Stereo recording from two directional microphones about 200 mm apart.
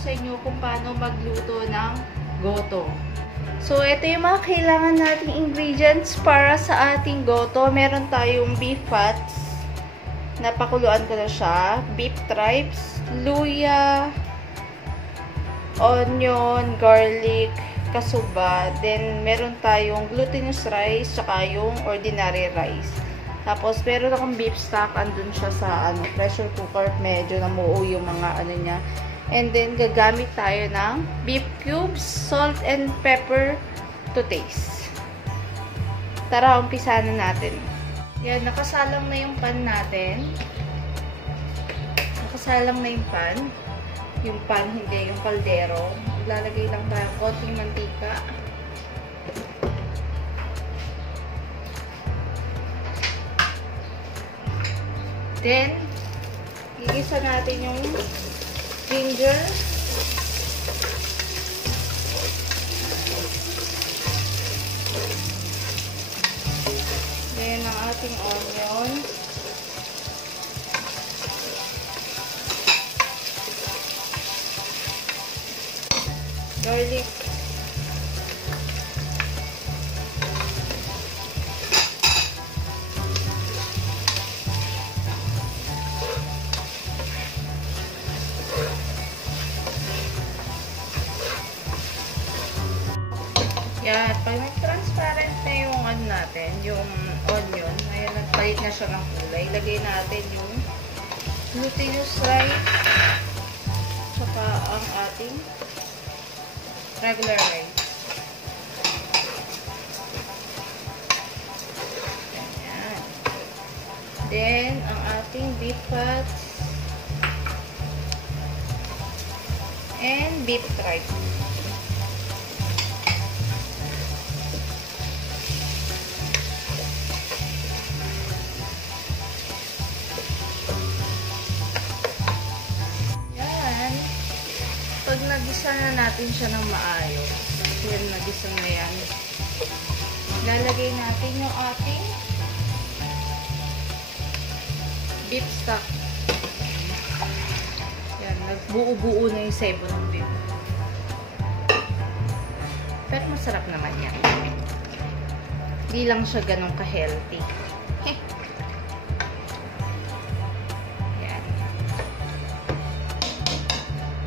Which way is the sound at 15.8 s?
Centre (ahead or behind).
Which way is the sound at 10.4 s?
5° right (ahead or behind).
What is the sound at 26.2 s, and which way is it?
Speech, 20° right (ahead or behind).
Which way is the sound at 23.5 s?
Centre (ahead or behind).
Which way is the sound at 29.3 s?
20° right (ahead or behind).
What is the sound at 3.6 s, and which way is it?
A woman's voice, 5° right (ahead or behind).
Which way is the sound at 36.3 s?
Centre (ahead or behind).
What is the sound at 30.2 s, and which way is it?
A woman's voice, centre (ahead or behind).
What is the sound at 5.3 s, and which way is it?
Music, 5° right (ahead or behind).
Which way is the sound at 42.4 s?
45° right (ahead or behind).